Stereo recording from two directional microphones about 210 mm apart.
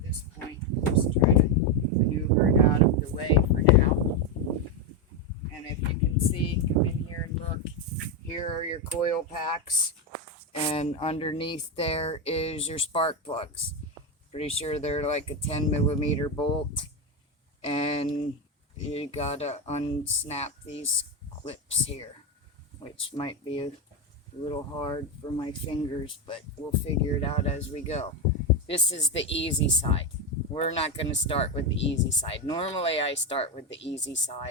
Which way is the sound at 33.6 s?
60° left (ahead or behind).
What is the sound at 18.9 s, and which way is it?
Speech, 30° left (ahead or behind).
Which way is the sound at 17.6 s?
25° left (ahead or behind).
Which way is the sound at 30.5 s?
30° left (ahead or behind).